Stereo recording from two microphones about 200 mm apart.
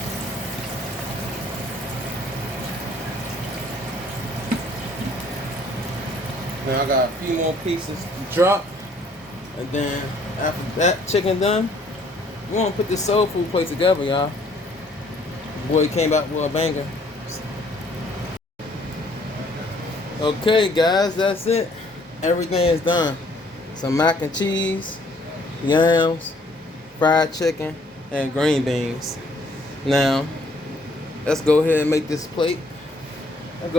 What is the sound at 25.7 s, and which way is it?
Speech, 25° left (ahead or behind).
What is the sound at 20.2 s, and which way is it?
Speech, 25° left (ahead or behind).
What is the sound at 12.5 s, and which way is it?
Speech, 35° left (ahead or behind).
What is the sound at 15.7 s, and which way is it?
Speech, 35° left (ahead or behind).